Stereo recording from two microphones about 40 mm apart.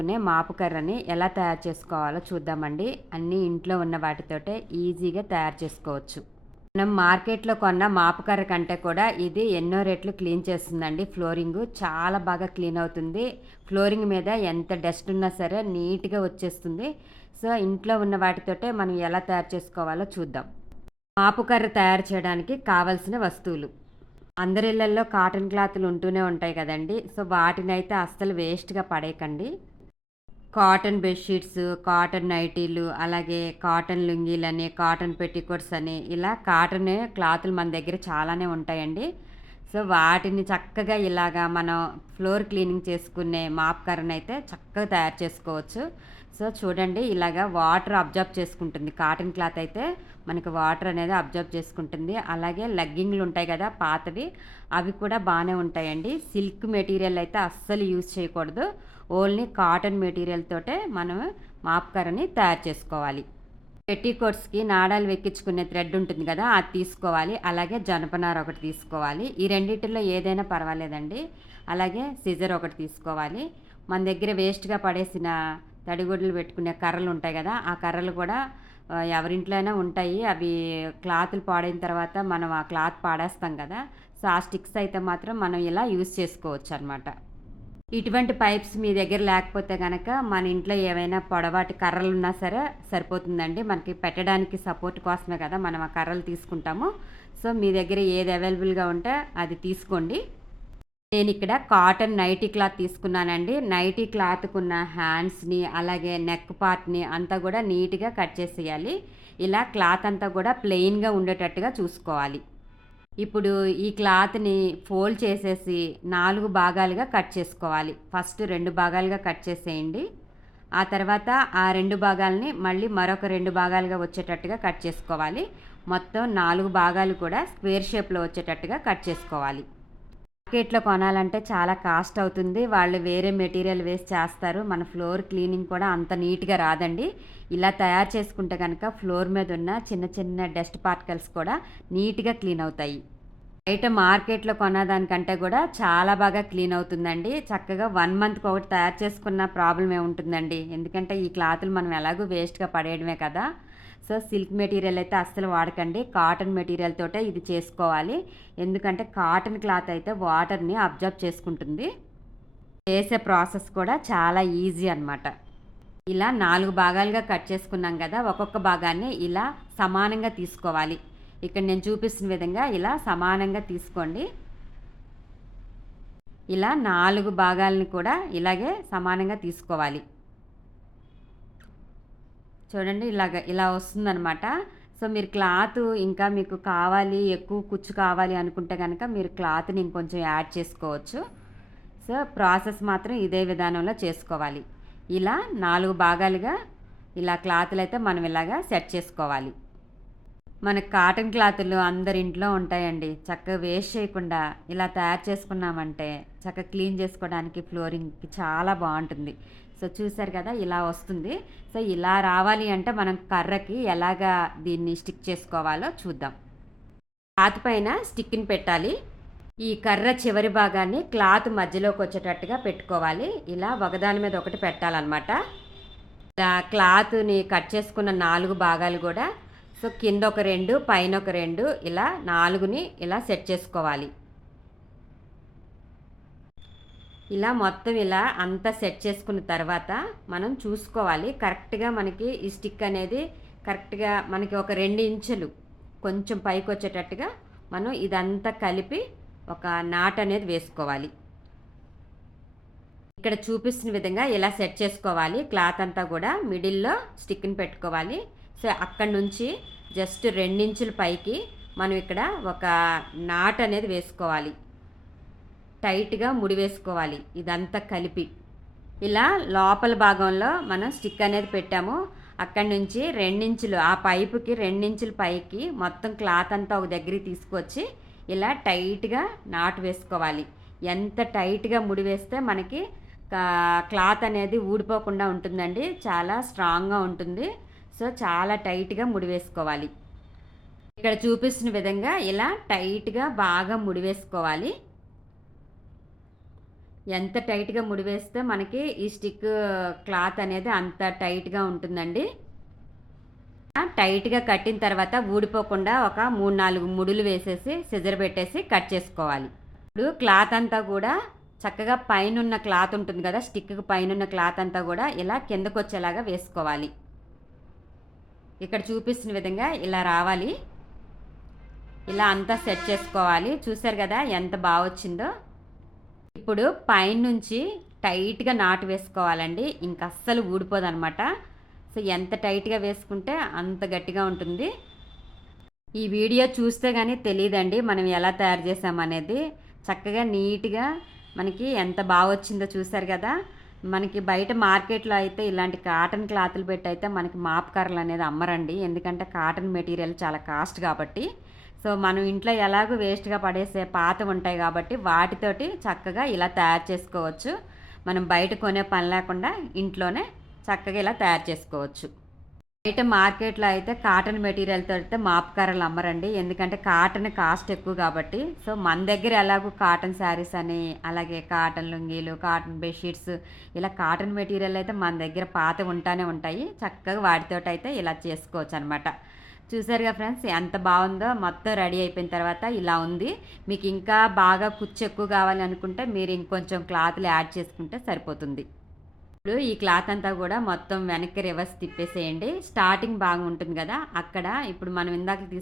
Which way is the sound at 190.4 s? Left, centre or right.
Right.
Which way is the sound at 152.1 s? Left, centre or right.
Right.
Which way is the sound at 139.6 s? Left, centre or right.
Right.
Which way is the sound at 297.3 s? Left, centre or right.
Right.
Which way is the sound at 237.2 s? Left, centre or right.
Right.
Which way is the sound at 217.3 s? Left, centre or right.
Right.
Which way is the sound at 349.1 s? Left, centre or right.
Right.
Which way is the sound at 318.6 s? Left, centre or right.
Right.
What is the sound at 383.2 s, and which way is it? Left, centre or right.
A woman's voice, right.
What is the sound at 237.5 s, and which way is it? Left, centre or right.
A woman's voice, right.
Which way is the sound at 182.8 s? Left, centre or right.
Right.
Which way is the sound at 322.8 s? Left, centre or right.
Right.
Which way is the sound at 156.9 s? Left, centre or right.
Right.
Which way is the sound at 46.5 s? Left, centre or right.
Right.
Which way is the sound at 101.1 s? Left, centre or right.
Right.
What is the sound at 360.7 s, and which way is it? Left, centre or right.
A woman's voice, right.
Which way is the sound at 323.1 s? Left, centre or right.
Right.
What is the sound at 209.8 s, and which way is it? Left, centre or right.
A woman's voice, right.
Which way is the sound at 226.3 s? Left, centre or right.
Right.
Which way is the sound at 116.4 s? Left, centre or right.
Right.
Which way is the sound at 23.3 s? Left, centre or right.
Right.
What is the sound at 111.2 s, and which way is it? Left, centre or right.
A woman's voice, right.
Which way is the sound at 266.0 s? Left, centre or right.
Right.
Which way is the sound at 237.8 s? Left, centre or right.
Right.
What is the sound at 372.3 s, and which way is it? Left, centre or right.
A woman's voice, right.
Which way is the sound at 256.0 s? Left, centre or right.
Right.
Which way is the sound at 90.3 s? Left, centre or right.
Right.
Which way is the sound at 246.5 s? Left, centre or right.
Right.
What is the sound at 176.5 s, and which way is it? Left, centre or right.
A woman's voice, right.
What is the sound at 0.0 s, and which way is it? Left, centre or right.
A woman's voice, right.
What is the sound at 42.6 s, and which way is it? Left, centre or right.
A woman's voice, right.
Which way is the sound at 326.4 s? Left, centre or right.
Right.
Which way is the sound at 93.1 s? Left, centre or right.
Right.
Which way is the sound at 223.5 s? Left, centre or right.
Right.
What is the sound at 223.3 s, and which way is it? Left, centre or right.
A woman's voice, right.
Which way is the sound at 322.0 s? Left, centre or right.
Right.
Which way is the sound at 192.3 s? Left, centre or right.
Right.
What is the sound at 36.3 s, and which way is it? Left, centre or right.
A woman's voice, right.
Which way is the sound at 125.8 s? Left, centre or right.
Right.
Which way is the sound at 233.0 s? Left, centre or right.
Right.